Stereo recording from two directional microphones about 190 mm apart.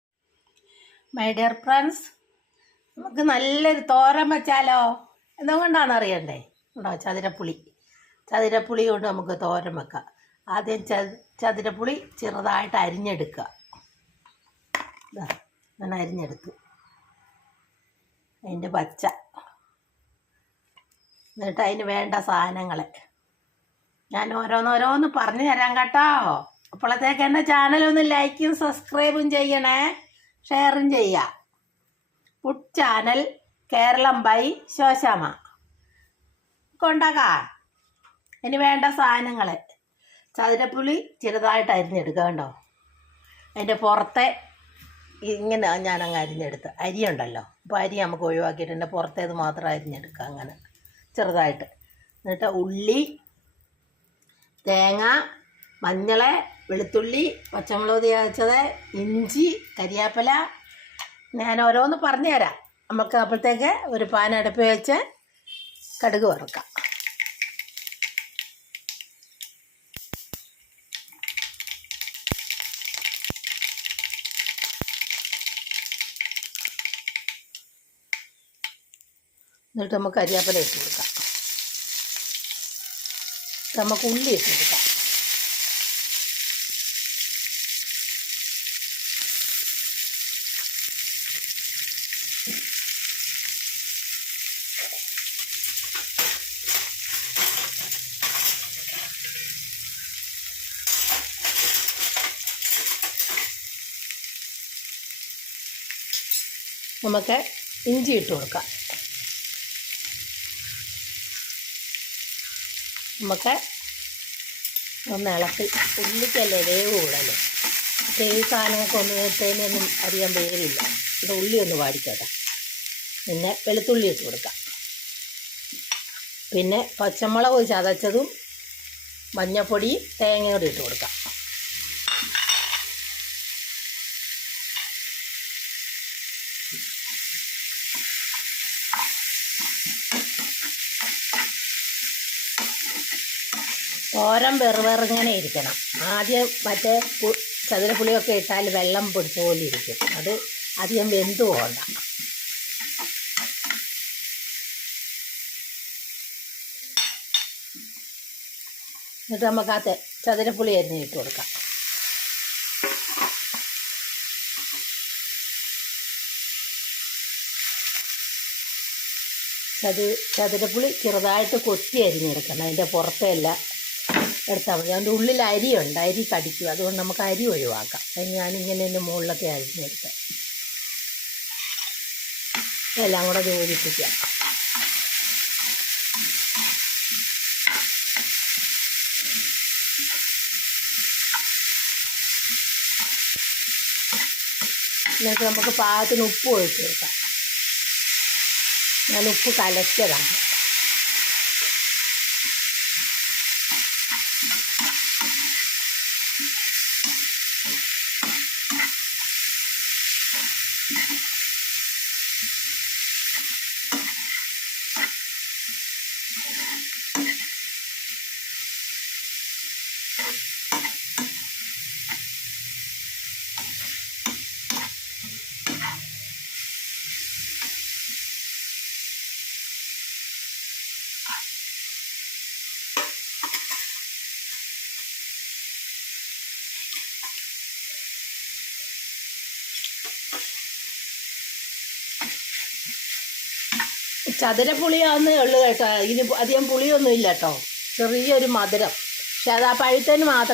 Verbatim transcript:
My dear friends, നമുക്ക് നല്ലൊരു തോരൻ വെച്ചാലോ? എന്തുകൊണ്ടാണ് അറിയണ്ടേ? ഉണ്ടോ ചതുരപ്പുളി. ചതുരപ്പുളി കൊണ്ട് നമുക്ക് തോരൻ വെക്കാം. ആദ്യം ച ചതുരപ്പുളി ചെറുതായിട്ട് അരിഞ്ഞെടുക്കുക. ഇതാ ഞാൻ അരിഞ്ഞെടുത്തു. അതിൻ്റെ പച്ച, എന്നിട്ട് അതിന് വേണ്ട സാധനങ്ങൾ ഞാൻ ഓരോന്നോരോന്ന് പറഞ്ഞു തരാം കേട്ടോ. അപ്പോഴത്തേക്ക് എൻ്റെ ചാനലൊന്ന് ലൈക്കും സബ്സ്ക്രൈബും ചെയ്യണേ, ഷെയറും ചെയ്യുക. Food channel Keralam by Shoshamma കൊണ്ടാക്കാം. ഇനി വേണ്ട സാധനങ്ങൾ: ചതുരപ്പുളി ചെറുതായിട്ട് അരിഞ്ഞെടുക്കുക. കണ്ടോ, അതിൻ്റെ പുറത്തെ ഇങ്ങനെ ഞാനങ്ങ് അരിഞ്ഞെടുത്ത്. അരിയുണ്ടല്ലോ, അപ്പോൾ അരി നമുക്ക് ഒഴിവാക്കിയിട്ട് എൻ്റെ പുറത്തേത് മാത്രം അരിഞ്ഞെടുക്കുക, അങ്ങനെ ചെറുതായിട്ട്. എന്നിട്ട് ഉള്ളി, തേങ്ങ, മഞ്ഞൾ, വെളുത്തുള്ളി, പച്ചമുളക് ചതച്ചത്, ഇഞ്ചി, കരിയാപ്പില. ഞാൻ ഓരോന്ന് പറഞ്ഞു തരാം. നമുക്ക് അപ്പോഴത്തേക്ക് ഒരു പാൻ അടുപ്പ് വെച്ച് കടുക് വറുക്കാം. എന്നിട്ട് നമുക്ക് കരിയാപ്പില ഇട്ട് കൊടുക്കാം. നമുക്ക് ഉള്ളി ഇട്ട് കൊടുക്കാം. നമുക്ക് ഇഞ്ചി ഇട്ട് കൊടുക്കാം. നമുക്ക് ഒന്ന് ഇളക്കി. ഉള്ളിക്കല്ലേ വേവ് കൂടുതൽ. ഈ സാധനങ്ങൾക്ക് ഒന്ന് നേരത്തേനൊന്നും അറിയാൻ വേവില്ല. ഇത് ഉള്ളി ഒന്ന് വാടിക്കട്ടെ. പിന്നെ വെളുത്തുള്ളി ഇട്ട് കൊടുക്കാം. പിന്നെ പച്ചമുളക് ചതച്ചതും മഞ്ഞൾപ്പൊടി തേങ്ങയും കൂടി ഇട്ട് കൊടുക്കാം. തോരൻ വെറുവെറുങ്ങനെ ഇരിക്കണം. ആദ്യം മറ്റേ ചതുരപ്പുളിയൊക്കെ ഇട്ടാൽ വെള്ളം പിടിച്ച പോലെ ഇരിക്കും. അത് അധികം വെന്തു പോകണ്ട. എന്നിട്ട് നമുക്ക് ആ ചതുരപ്പുളി അരിഞ്ഞിട്ട് കൊടുക്കാം. ചതു ചതുരപ്പുളി ചെറുതായിട്ട് കൊത്തി അരിഞ്ഞെടുക്കണം. അതിൻ്റെ പുറത്തെല്ലാം എടുത്താൽ മതി. അതിൻ്റെ ഉള്ളിൽ അരിയുണ്ട്, അരി കടിക്കും. അതുകൊണ്ട് നമുക്ക് അരി ഒഴിവാക്കാം. അതിന് ഞാനിങ്ങനെ എൻ്റെ മുകളിലൊക്കെ അരിഞ്ഞെടുത്ത് എല്ലാം കൂടെ യോജിപ്പിക്കാം. എന്നിട്ട് നമുക്ക് പാകത്തിന് ഉപ്പ് ഒഴിച്ച് കൊടുക്കാം. ഞാൻ ഉപ്പ് കലക്കിയതാണ്. ചതുരപ്പുളിയാവുന്നേ ഉള്ളൂ കേട്ടോ. ഇതിന് അധികം പുളിയൊന്നും ഇല്ല കേട്ടോ. ചെറിയൊരു മധുരം. പക്ഷെ അത് ആ പഴുത്തതിന് മാത്രം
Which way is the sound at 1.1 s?
Centre (ahead or behind).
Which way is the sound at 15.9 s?
10° left (ahead or behind).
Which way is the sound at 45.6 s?
5° left (ahead or behind).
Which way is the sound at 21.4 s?
5° left (ahead or behind).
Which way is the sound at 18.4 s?
5° left (ahead or behind).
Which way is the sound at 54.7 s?
10° left (ahead or behind).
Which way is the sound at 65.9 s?
60° left (ahead or behind).